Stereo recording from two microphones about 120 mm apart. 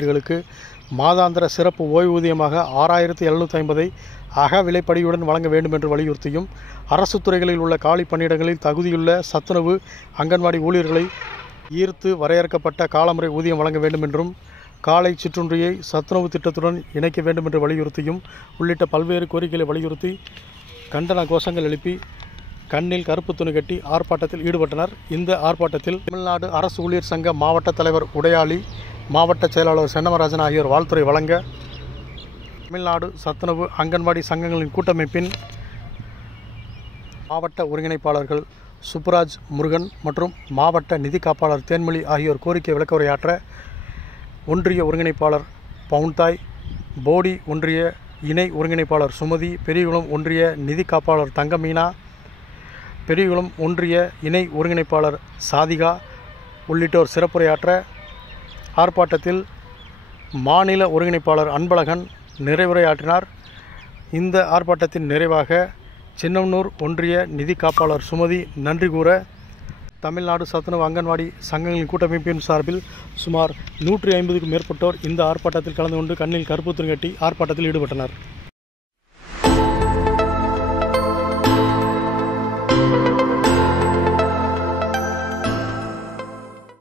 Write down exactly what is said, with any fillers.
களுக்கு மாதாந்திர சிறப்பு ஓய்வூதியமாக ஆறாயிரத்து எழுநூற்றி ஐம்பதை அக விலைப்படியுடன் வழங்க வேண்டும் என்று வலியுறுத்தியும் அரசு துறைகளில் உள்ள காலி பணியிடங்களில் தகுதியுள்ள சத்துணவு அங்கன்வாடி ஊழியர்களை ஈர்த்து வரையறுக்கப்பட்ட காலமுறை ஊதியம் வழங்க வேண்டும் என்றும் காலை சிற்றுண்டியை சத்துணவு திட்டத்துடன் இணைக்க வேண்டும் என்று வலியுறுத்தியும் உள்ளிட்ட பல்வேறு கோரிக்கைகளை வலியுறுத்தி கண்டன கோஷங்கள் எழுப்பி கண்ணில் கருப்பு துணி கட்டி ஆர்ப்பாட்டத்தில் ஈடுபட்டனர். இந்த ஆர்ப்பாட்டத்தில் தமிழ்நாடு அரசு ஊழியர் சங்க மாவட்ட தலைவர் உடையாளி, மாவட்ட செயலாளர் சென்னமராஜன் ஆகியோர் வாழ்த்துறை வழங்க தமிழ்நாடு சத்துணவு அங்கன்வாடி சங்கங்களின் கூட்டமைப்பின் மாவட்ட ஒருங்கிணைப்பாளர்கள் சுப்புராஜ், முருகன் மற்றும் மாவட்ட நிதி காப்பாளர் தேன்மொழி ஆகியோர் கோரிக்கை விளக்கவுரையாற்ற ஒன்றிய ஒருங்கிணைப்பாளர் பவுன்தாய், போடி ஒன்றிய இணை ஒருங்கிணைப்பாளர் சுமதி, பெரியகுளம் ஒன்றிய நிதி காப்பாளர் தங்கமீனா, பெரியகுளம் ஒன்றிய இணை ஒருங்கிணைப்பாளர் சாதிகா உள்ளிட்டோர் சிறப்புரையாற்ற ஆர்ப்பாட்டத்தில் மாநில ஒருங்கிணைப்பாளர் அன்பழகன் நிறைவுரையாற்றினார். இந்த ஆர்ப்பாட்டத்தின் நிறைவாக சின்னமனூர் ஒன்றிய நிதி காப்பாளர் சுமதி நன்றி கூற தமிழ்நாடு சத்துணவு அங்கன்வாடி சங்கங்களின் கூட்டமைப்பின் சார்பில் சுமார் நூற்றி ஐம்பதுக்கும் மேற்பட்டோர் இந்த ஆர்ப்பாட்டத்தில் கலந்து கொண்டு கண்ணில் கருப்பு துணி கட்டி ஆர்ப்பாட்டத்தில் ஈடுபட்டனர்.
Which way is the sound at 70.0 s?
15° right (ahead or behind).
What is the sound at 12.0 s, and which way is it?
A man's voice, 5° left (ahead or behind).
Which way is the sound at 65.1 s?
70° left (ahead or behind).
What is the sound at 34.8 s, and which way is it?
Speech, 10° right (ahead or behind).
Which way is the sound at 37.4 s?
25° right (ahead or behind).